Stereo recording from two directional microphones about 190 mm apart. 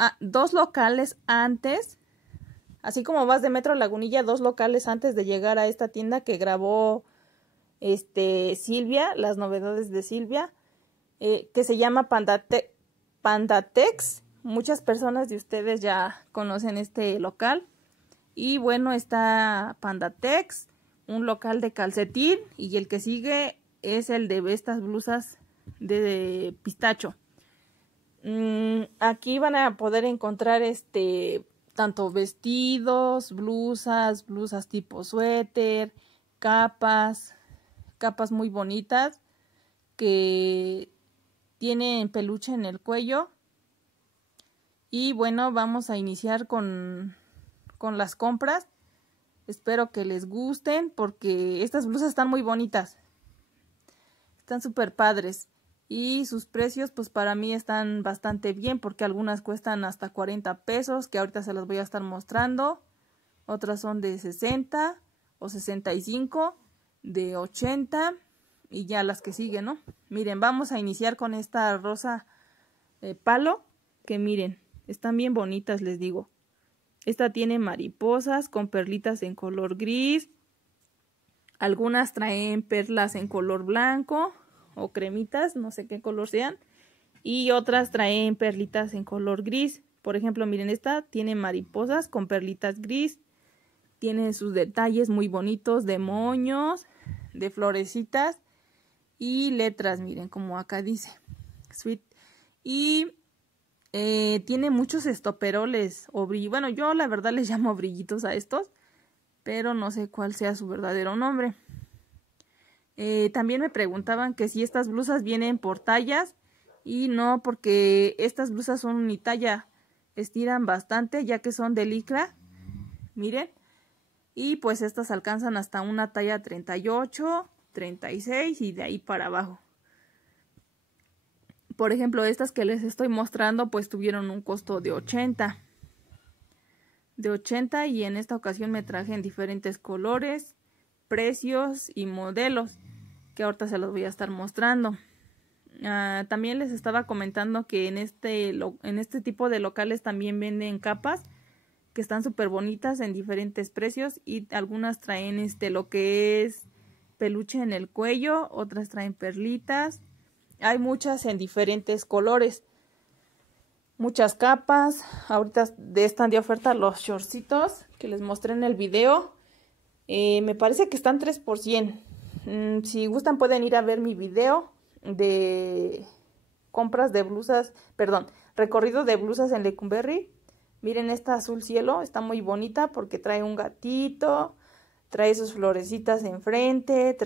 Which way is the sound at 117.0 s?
10° right (ahead or behind).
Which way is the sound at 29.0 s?
10° right (ahead or behind).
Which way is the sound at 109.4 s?
15° right (ahead or behind).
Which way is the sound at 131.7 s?
15° right (ahead or behind).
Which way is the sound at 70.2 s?
10° right (ahead or behind).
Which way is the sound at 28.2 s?
Centre (ahead or behind).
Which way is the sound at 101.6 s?
15° right (ahead or behind).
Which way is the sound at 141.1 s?
10° right (ahead or behind).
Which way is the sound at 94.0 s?
10° right (ahead or behind).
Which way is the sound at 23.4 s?
15° right (ahead or behind).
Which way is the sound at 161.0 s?
25° right (ahead or behind).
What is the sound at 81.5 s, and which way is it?
A woman's voice, 10° right (ahead or behind).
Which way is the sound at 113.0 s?
15° right (ahead or behind).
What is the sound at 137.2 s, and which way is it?
Speech, 10° right (ahead or behind).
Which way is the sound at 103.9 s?
20° right (ahead or behind).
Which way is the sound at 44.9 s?
25° right (ahead or behind).